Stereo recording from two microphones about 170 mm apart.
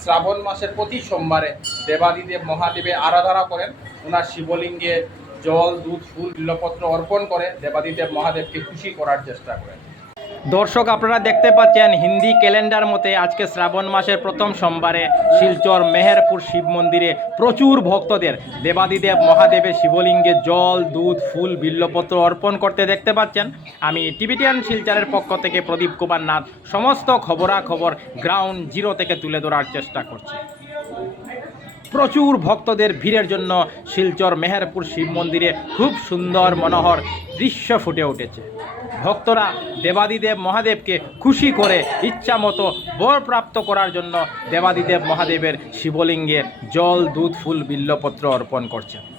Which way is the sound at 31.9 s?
15° left (ahead or behind).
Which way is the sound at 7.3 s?
10° right (ahead or behind).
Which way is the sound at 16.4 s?
10° left (ahead or behind).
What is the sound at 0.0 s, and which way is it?
Speech, 15° right (ahead or behind).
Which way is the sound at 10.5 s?
10° left (ahead or behind).